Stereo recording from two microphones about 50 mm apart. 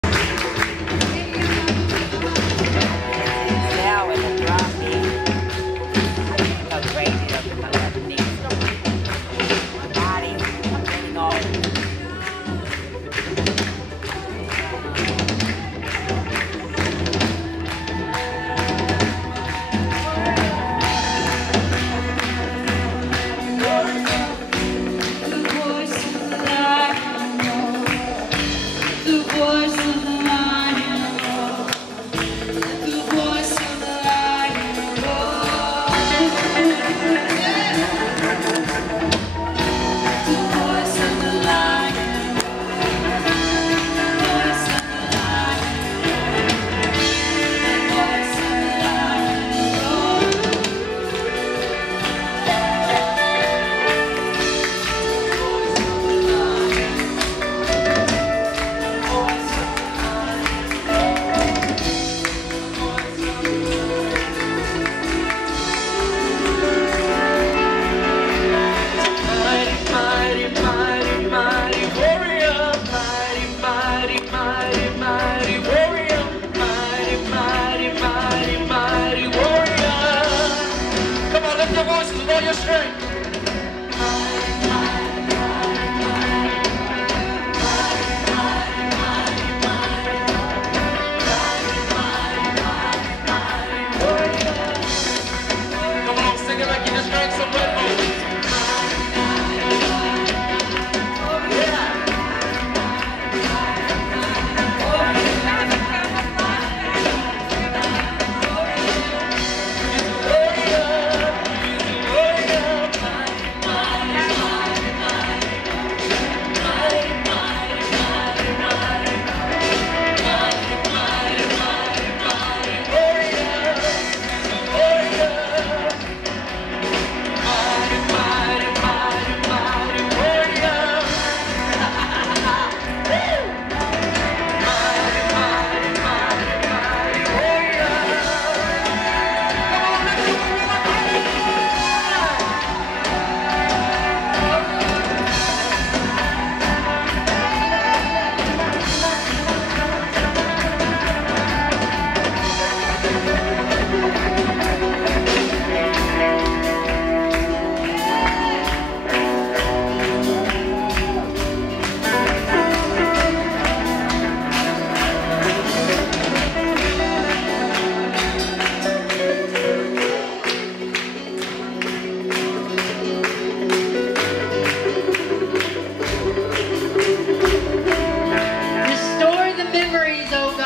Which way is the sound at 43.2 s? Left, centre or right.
Centre.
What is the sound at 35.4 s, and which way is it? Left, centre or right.
Music, centre.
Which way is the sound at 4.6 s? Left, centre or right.
Centre.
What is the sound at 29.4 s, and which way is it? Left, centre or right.
Music, left.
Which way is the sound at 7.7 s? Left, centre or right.
Centre.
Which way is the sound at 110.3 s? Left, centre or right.
Centre.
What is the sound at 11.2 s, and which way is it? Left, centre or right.
Tap, centre.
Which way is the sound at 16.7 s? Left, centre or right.
Centre.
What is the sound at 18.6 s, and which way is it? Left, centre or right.
Music, centre.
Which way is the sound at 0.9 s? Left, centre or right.
Centre.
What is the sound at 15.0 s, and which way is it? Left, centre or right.
Tap, centre.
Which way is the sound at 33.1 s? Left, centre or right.
Centre.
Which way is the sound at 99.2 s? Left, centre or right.
Centre.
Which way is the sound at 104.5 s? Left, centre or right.
Centre.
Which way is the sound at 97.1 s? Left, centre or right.
Centre.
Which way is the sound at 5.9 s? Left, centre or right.
Centre.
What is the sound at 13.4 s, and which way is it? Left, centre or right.
Music, centre.